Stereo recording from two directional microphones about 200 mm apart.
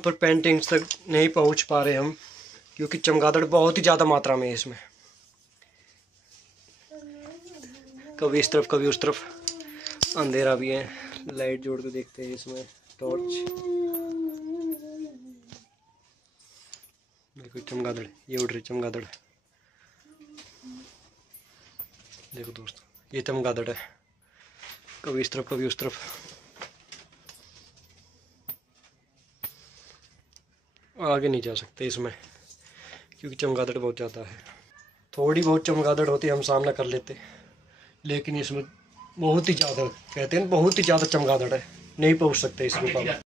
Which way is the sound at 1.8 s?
10° left (ahead or behind).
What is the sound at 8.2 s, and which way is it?
Speech, 10° left (ahead or behind).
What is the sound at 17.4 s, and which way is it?
Speech, 5° left (ahead or behind).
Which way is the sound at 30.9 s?
5° left (ahead or behind).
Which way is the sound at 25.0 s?
15° left (ahead or behind).